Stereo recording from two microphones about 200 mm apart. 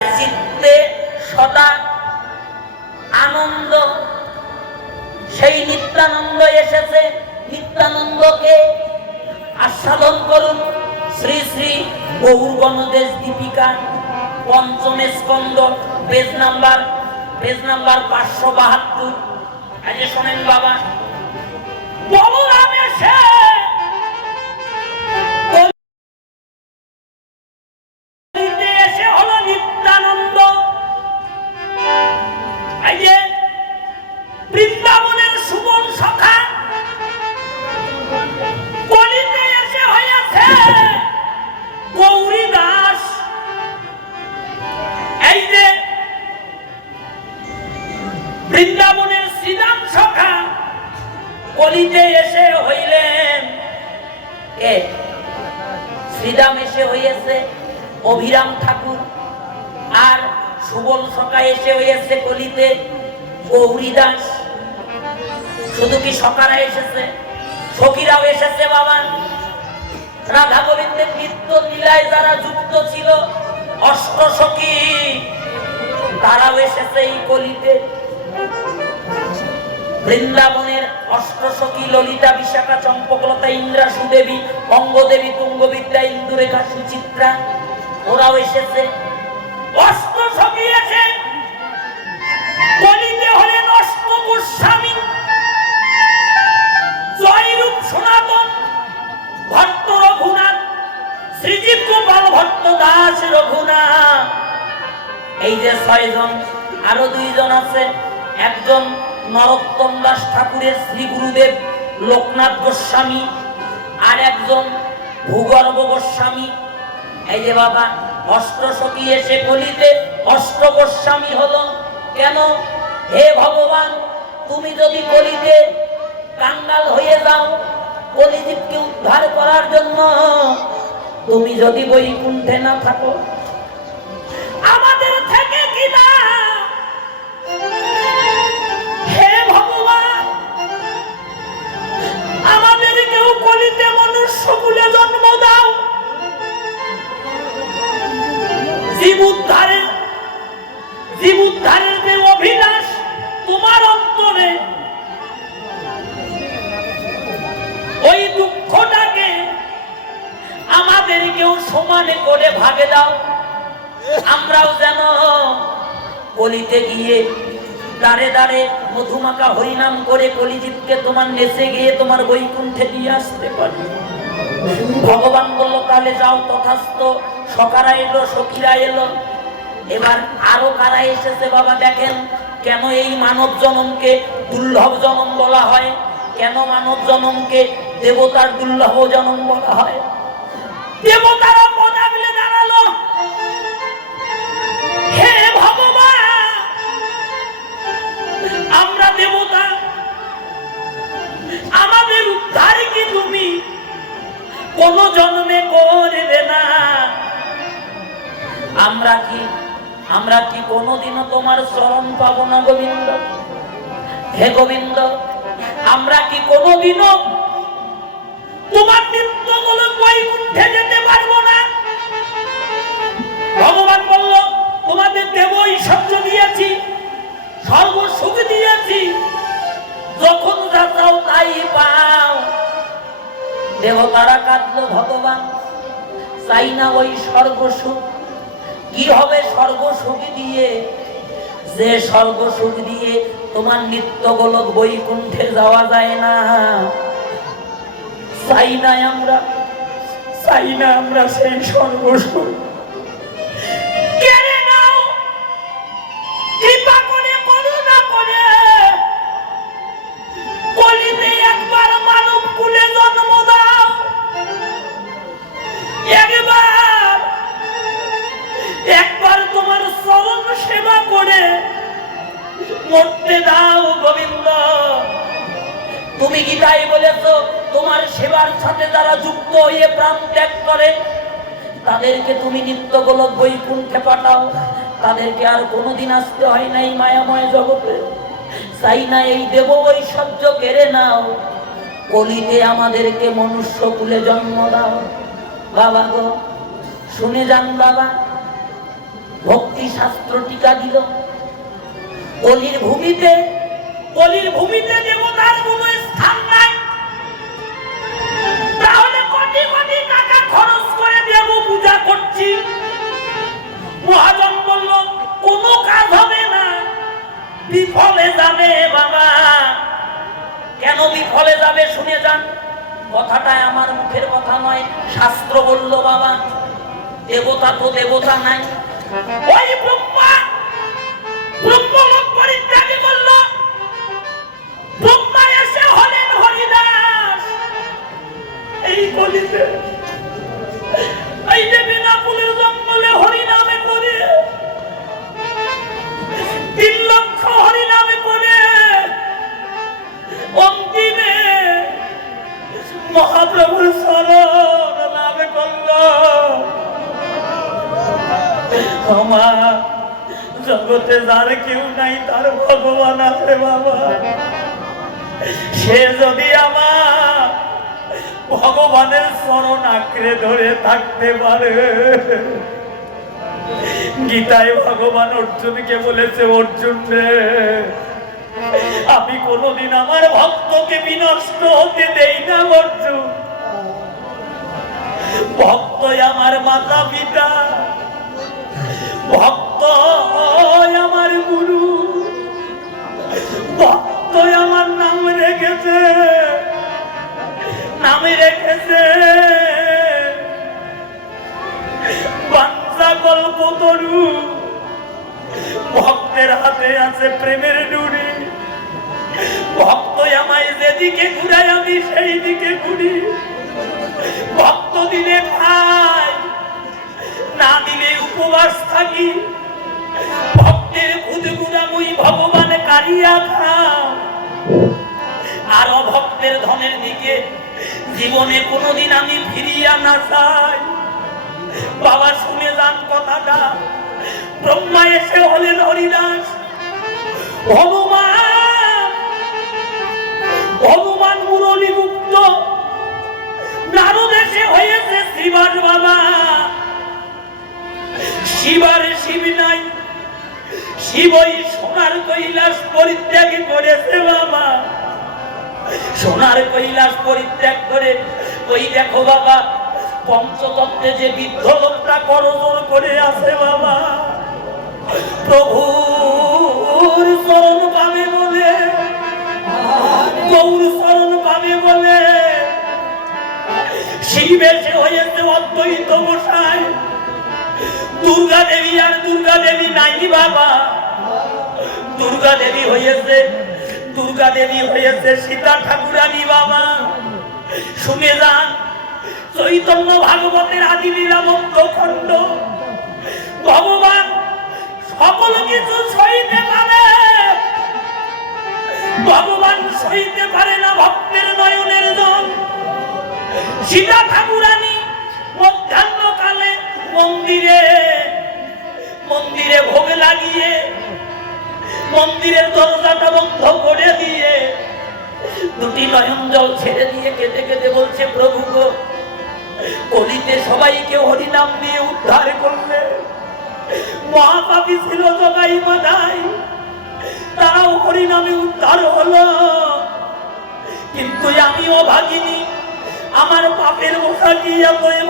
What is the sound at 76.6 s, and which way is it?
Music, 45° right (ahead or behind).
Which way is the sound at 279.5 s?
45° right (ahead or behind).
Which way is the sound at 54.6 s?
45° right (ahead or behind).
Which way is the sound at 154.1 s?
45° right (ahead or behind).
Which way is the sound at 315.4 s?
45° right (ahead or behind).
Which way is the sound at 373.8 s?
45° right (ahead or behind).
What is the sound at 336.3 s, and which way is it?
Music, 45° right (ahead or behind).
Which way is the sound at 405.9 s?
45° right (ahead or behind).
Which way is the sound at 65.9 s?
45° right (ahead or behind).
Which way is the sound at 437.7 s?
45° right (ahead or behind).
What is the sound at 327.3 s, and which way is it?
Speech, 45° right (ahead or behind).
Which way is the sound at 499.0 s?
45° right (ahead or behind).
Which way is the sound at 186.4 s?
45° right (ahead or behind).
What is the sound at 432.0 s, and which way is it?
Music, 45° right (ahead or behind).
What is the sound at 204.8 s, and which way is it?
A man's voice, 45° right (ahead or behind).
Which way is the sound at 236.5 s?
45° right (ahead or behind).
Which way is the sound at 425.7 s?
45° right (ahead or behind).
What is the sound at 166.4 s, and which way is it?
Speech, 45° right (ahead or behind).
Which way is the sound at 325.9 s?
45° right (ahead or behind).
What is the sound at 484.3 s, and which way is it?
Speech, 45° right (ahead or behind).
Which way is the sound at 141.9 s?
45° right (ahead or behind).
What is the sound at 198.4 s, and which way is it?
Music, 45° right (ahead or behind).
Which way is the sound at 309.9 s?
45° right (ahead or behind).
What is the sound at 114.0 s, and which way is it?
Music, 45° right (ahead or behind).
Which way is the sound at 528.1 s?
45° right (ahead or behind).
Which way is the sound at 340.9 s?
45° right (ahead or behind).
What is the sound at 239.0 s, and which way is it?
Speech, 45° right (ahead or behind).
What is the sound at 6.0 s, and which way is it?
Speech, 45° right (ahead or behind).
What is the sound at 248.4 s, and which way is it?
Speech, 45° right (ahead or behind).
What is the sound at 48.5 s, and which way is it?
Speech, 45° right (ahead or behind).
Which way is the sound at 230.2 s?
45° right (ahead or behind).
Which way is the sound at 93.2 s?
45° right (ahead or behind).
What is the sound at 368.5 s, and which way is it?
Speech, 45° right (ahead or behind).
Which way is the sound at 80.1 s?
45° right (ahead or behind).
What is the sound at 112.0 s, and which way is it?
Music, 45° right (ahead or behind).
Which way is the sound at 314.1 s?
45° right (ahead or behind).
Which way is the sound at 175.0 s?
45° right (ahead or behind).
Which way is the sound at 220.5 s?
45° right (ahead or behind).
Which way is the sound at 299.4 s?
45° right (ahead or behind).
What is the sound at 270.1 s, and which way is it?
Music, 45° right (ahead or behind).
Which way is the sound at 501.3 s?
45° right (ahead or behind).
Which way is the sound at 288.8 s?
45° right (ahead or behind).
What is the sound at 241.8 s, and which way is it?
Speech, 45° right (ahead or behind).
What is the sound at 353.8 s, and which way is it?
Speech, 45° right (ahead or behind).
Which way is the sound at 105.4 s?
45° right (ahead or behind).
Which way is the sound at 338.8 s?
45° right (ahead or behind).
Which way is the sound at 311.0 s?
45° right (ahead or behind).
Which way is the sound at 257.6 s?
45° right (ahead or behind).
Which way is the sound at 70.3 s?
45° right (ahead or behind).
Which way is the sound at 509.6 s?
45° right (ahead or behind).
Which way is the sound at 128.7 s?
45° right (ahead or behind).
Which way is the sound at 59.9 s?
50° right (ahead or behind).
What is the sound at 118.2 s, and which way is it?
Music, 45° right (ahead or behind).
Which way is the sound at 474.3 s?
45° right (ahead or behind).